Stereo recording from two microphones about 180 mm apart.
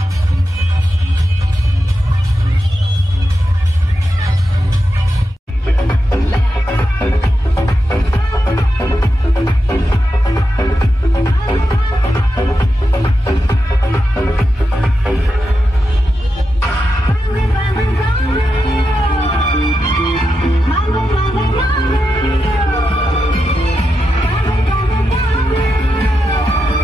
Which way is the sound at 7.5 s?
20° left (ahead or behind).